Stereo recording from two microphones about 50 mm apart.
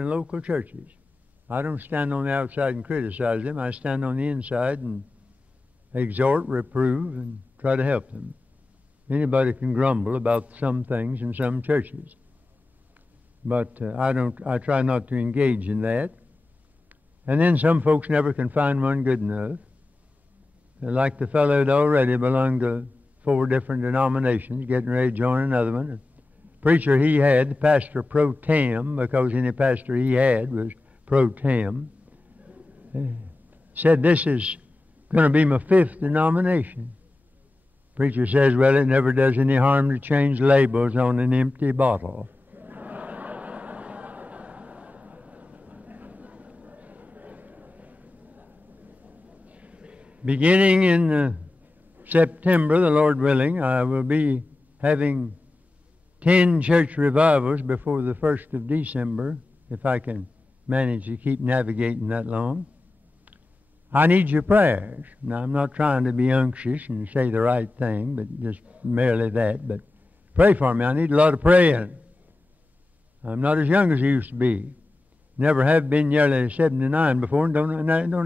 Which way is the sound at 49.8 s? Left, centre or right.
Right.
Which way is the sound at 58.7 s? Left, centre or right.
Right.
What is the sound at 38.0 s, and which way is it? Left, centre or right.
Speech, right.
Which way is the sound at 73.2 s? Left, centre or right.
Right.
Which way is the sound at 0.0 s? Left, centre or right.
Right.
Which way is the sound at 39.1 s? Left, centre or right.
Right.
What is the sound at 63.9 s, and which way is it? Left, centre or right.
A man's voice, right.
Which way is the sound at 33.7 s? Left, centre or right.
Right.